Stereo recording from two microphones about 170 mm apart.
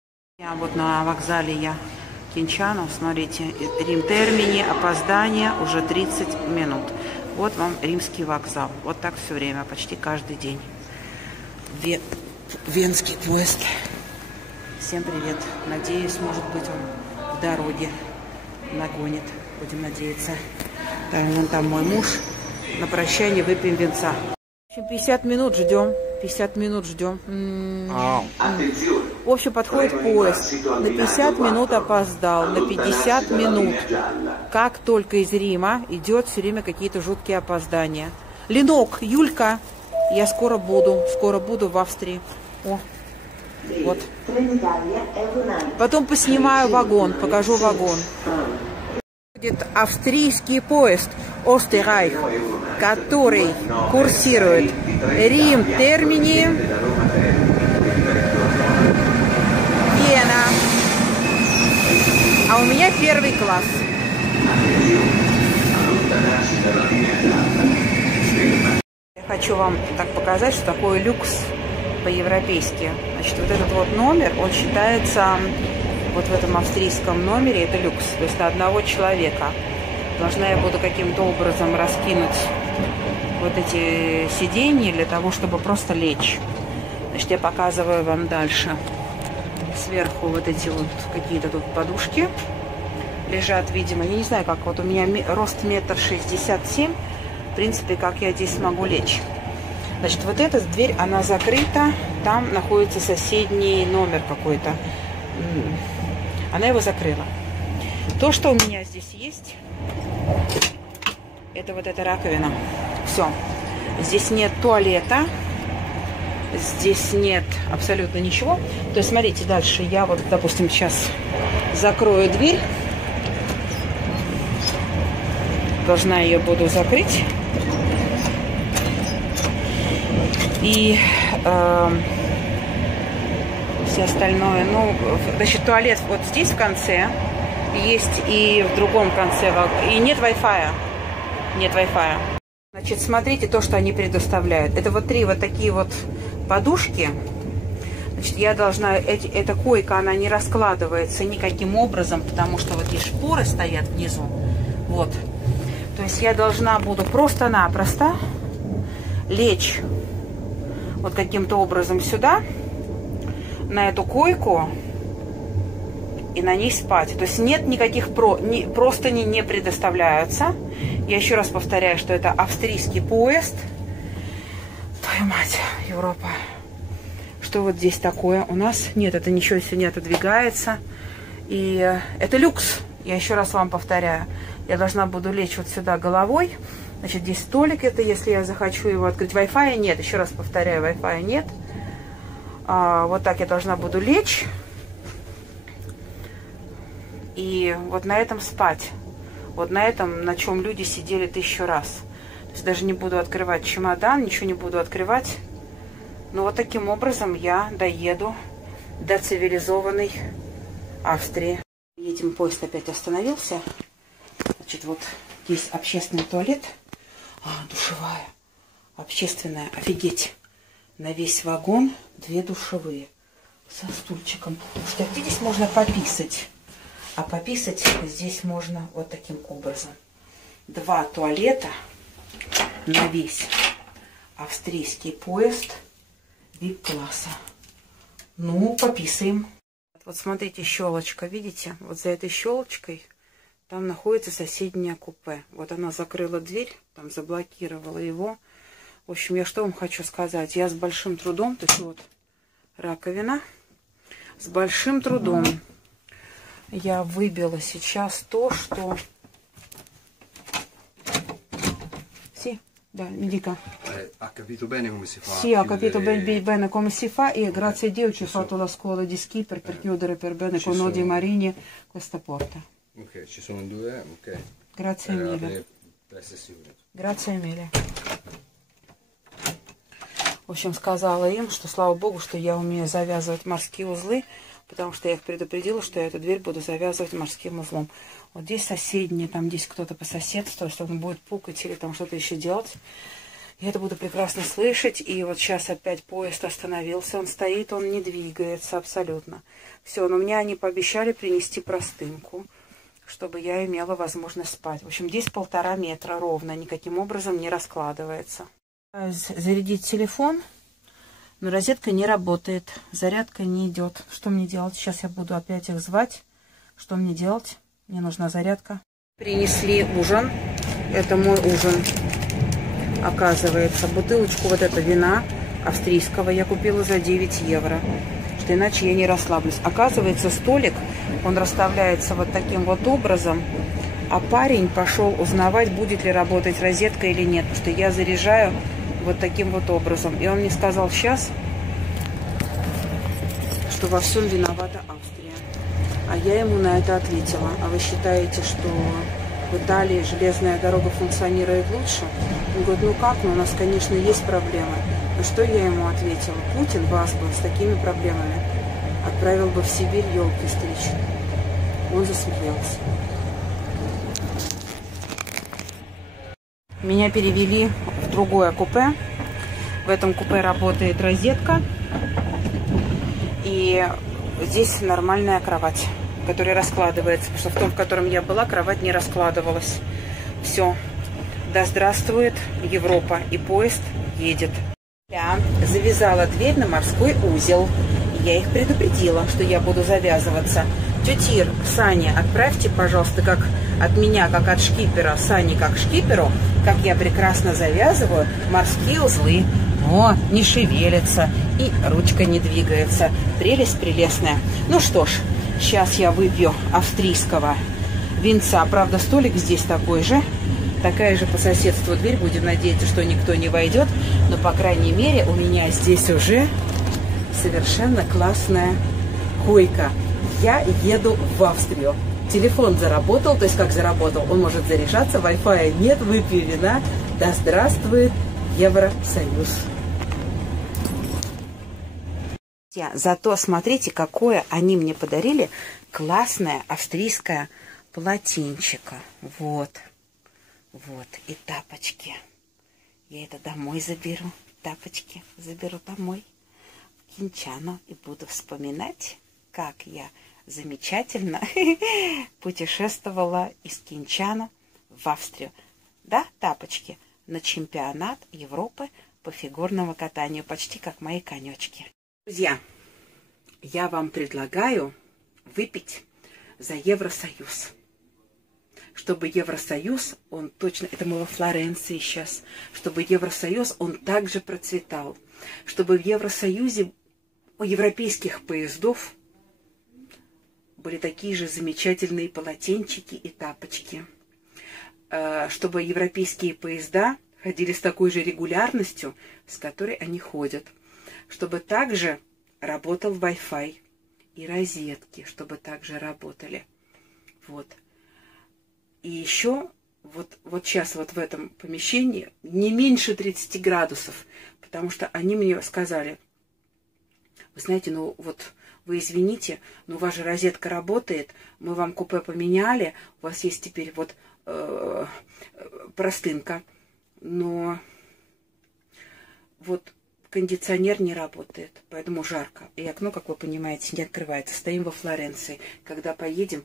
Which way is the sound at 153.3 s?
Centre (ahead or behind).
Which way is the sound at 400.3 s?
45° right (ahead or behind).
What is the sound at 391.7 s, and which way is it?
Speech, 10° right (ahead or behind).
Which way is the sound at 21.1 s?
60° right (ahead or behind).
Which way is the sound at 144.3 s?
5° left (ahead or behind).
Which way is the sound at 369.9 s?
5° left (ahead or behind).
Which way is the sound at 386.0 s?
10° right (ahead or behind).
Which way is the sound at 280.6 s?
35° left (ahead or behind).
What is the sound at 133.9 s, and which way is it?
Speech, 25° left (ahead or behind).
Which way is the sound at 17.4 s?
5° right (ahead or behind).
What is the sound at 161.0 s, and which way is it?
Speech, 10° left (ahead or behind).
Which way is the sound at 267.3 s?
25° left (ahead or behind).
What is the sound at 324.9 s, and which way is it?
Vehicle, 10° right (ahead or behind).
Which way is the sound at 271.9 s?
35° left (ahead or behind).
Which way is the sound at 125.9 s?
20° left (ahead or behind).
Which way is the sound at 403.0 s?
5° right (ahead or behind).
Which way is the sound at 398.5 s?
15° right (ahead or behind).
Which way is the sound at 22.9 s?
Centre (ahead or behind).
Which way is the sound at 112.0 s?
25° left (ahead or behind).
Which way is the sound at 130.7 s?
30° left (ahead or behind).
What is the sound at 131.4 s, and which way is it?
Speech, 10° left (ahead or behind).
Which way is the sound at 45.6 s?
5° left (ahead or behind).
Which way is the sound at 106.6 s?
30° left (ahead or behind).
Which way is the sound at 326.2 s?
5° right (ahead or behind).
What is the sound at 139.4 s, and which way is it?
Speech, 10° left (ahead or behind).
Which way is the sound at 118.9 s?
45° left (ahead or behind).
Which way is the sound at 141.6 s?
5° left (ahead or behind).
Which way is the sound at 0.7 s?
5° right (ahead or behind).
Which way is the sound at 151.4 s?
Centre (ahead or behind).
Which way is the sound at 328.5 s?
15° right (ahead or behind).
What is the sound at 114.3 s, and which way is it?
Speech, 20° left (ahead or behind).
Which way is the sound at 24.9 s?
10° left (ahead or behind).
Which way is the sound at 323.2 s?
15° right (ahead or behind).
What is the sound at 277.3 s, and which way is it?
Speech, 50° left (ahead or behind).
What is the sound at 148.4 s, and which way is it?
Speech, 15° left (ahead or behind).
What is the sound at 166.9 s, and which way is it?
Speech, 15° left (ahead or behind).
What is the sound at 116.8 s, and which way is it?
Speech, 20° left (ahead or behind).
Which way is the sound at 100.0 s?
25° left (ahead or behind).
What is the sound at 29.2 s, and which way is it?
Speech, 10° left (ahead or behind).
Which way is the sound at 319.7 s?
5° right (ahead or behind).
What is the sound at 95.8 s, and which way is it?
Speech, 20° left (ahead or behind).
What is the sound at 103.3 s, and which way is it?
Speech, 30° left (ahead or behind).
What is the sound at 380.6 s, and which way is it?
Speech, 15° left (ahead or behind).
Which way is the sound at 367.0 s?
25° left (ahead or behind).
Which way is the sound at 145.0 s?
20° left (ahead or behind).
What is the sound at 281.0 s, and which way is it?
Speech, 20° left (ahead or behind).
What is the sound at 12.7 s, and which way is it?
Speech, 75° right (ahead or behind).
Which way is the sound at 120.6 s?
20° left (ahead or behind).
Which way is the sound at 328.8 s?
5° right (ahead or behind).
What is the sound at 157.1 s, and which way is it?
Speech, centre (ahead or behind).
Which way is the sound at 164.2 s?
15° left (ahead or behind).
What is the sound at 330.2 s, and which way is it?
Speech, 15° right (ahead or behind).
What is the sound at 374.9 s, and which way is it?
Speech, 10° left (ahead or behind).